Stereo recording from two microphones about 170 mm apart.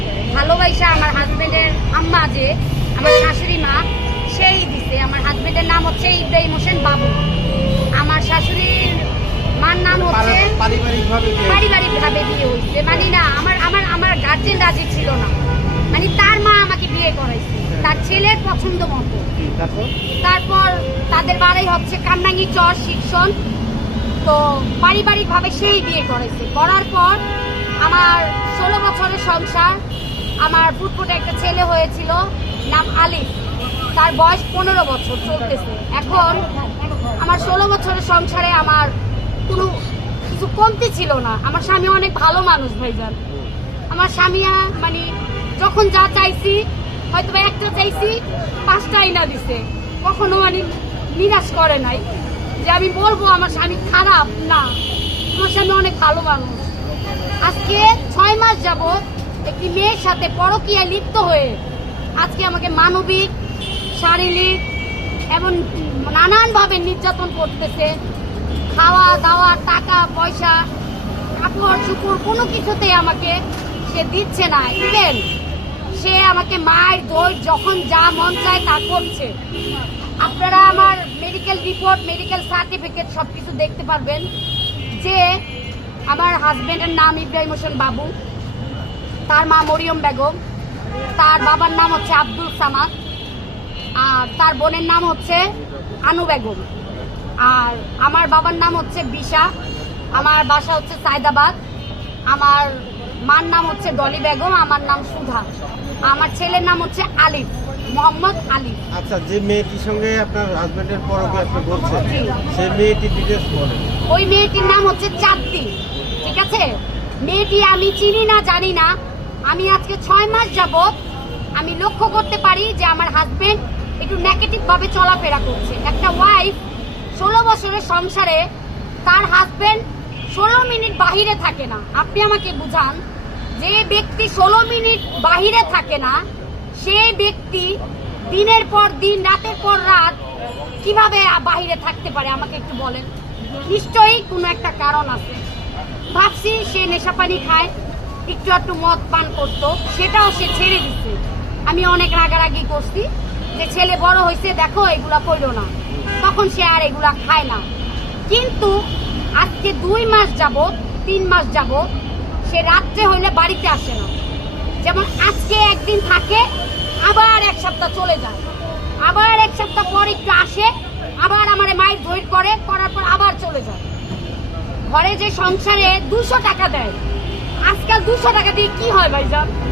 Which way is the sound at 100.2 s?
20° left (ahead or behind).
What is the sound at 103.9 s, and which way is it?
A woman's voice, 15° left (ahead or behind).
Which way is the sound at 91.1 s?
20° left (ahead or behind).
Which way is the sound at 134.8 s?
15° left (ahead or behind).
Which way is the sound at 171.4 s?
10° left (ahead or behind).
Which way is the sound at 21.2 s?
15° left (ahead or behind).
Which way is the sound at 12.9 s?
20° left (ahead or behind).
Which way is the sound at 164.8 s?
10° left (ahead or behind).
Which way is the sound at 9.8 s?
15° left (ahead or behind).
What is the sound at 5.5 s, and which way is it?
Speech, 15° left (ahead or behind).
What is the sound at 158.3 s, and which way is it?
Vehicle, 10° left (ahead or behind).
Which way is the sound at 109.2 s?
20° right (ahead or behind).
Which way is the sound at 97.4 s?
15° left (ahead or behind).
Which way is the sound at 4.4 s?
15° left (ahead or behind).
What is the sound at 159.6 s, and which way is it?
Speech, 10° left (ahead or behind).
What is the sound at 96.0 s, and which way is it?
A woman's voice, 10° left (ahead or behind).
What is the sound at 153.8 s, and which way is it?
A woman's voice, 10° left (ahead or behind).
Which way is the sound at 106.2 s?
15° left (ahead or behind).